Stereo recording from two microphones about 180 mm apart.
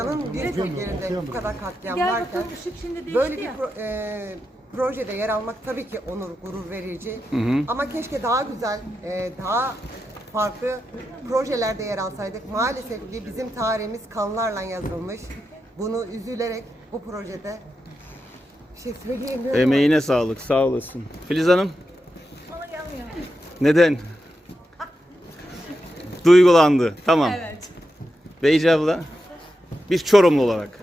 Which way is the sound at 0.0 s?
15° right (ahead or behind).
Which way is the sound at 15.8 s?
20° right (ahead or behind).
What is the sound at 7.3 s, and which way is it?
Speech, centre (ahead or behind).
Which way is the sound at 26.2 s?
Centre (ahead or behind).